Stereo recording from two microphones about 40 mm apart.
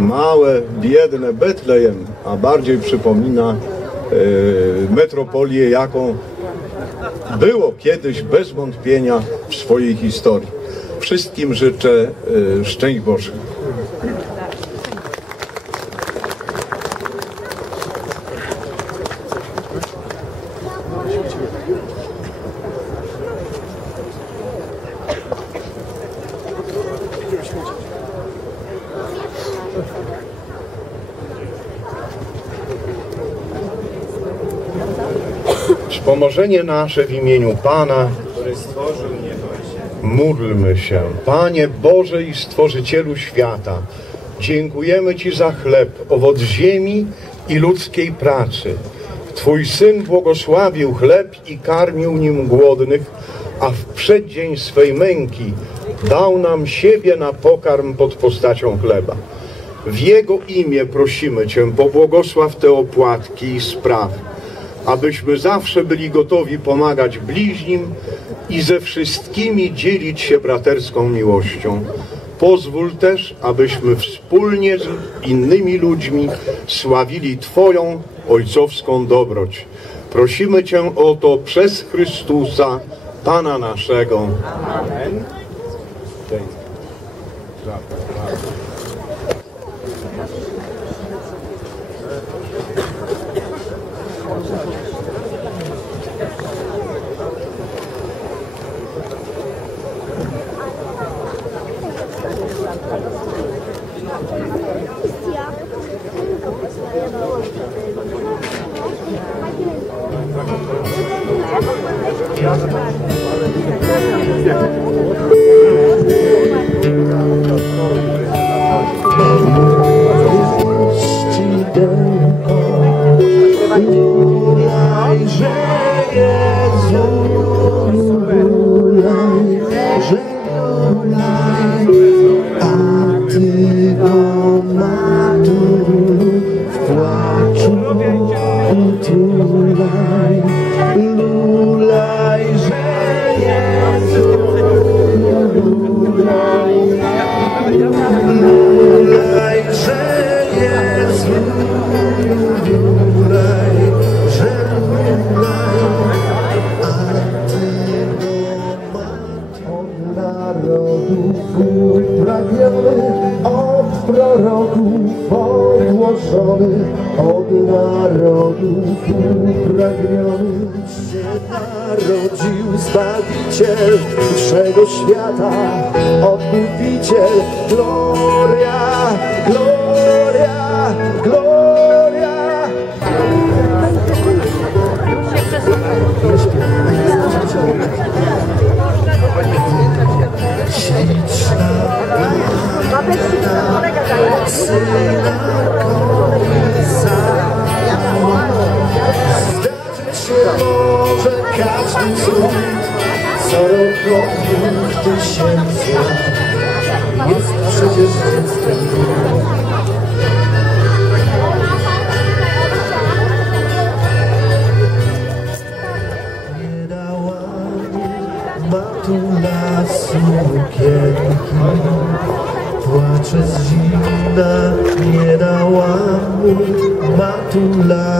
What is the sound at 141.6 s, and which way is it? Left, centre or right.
Mantra, centre.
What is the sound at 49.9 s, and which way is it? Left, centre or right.
Speech, centre.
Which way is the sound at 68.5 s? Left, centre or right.
Centre.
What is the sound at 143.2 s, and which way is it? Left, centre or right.
Music, centre.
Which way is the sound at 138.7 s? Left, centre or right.
Centre.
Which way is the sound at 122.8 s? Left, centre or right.
Centre.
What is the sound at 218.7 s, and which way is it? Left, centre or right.
Chatter, centre.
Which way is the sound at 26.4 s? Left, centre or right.
Centre.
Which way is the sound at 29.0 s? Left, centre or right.
Centre.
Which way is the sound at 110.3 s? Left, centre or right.
Centre.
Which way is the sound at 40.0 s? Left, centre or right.
Centre.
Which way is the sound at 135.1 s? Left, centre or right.
Centre.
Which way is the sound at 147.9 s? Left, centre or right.
Centre.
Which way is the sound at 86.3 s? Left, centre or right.
Centre.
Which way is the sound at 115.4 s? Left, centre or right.
Centre.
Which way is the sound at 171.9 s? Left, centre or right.
Centre.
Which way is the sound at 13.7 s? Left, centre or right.
Centre.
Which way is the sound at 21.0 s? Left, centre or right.
Centre.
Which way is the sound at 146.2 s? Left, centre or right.
Centre.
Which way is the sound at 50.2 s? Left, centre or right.
Centre.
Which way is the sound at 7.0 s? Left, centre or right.
Centre.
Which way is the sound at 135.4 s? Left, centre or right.
Centre.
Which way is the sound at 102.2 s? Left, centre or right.
Centre.